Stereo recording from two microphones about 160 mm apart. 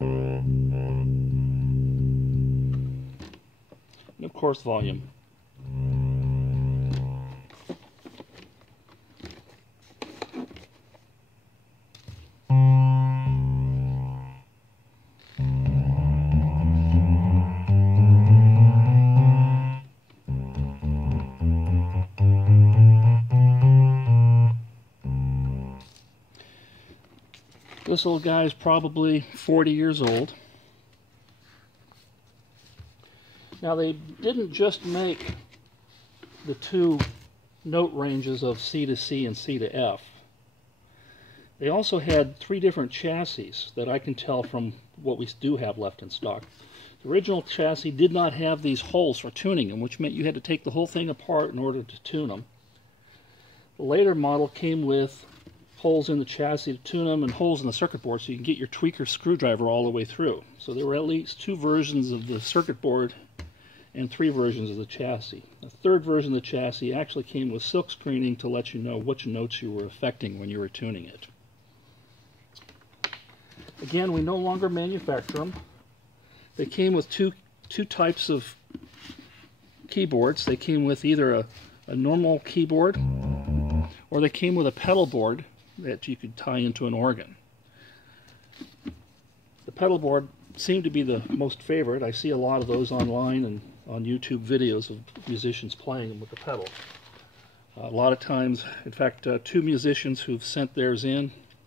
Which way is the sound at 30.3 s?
55° left (ahead or behind).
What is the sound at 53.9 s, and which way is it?
Speech, 35° left (ahead or behind).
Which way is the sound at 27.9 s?
40° left (ahead or behind).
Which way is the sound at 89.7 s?
50° left (ahead or behind).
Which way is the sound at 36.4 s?
20° left (ahead or behind).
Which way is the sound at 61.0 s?
40° left (ahead or behind).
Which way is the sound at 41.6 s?
45° left (ahead or behind).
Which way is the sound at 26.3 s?
50° left (ahead or behind).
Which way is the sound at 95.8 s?
30° left (ahead or behind).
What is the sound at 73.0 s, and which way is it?
Typing, 25° right (ahead or behind).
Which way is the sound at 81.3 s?
70° left (ahead or behind).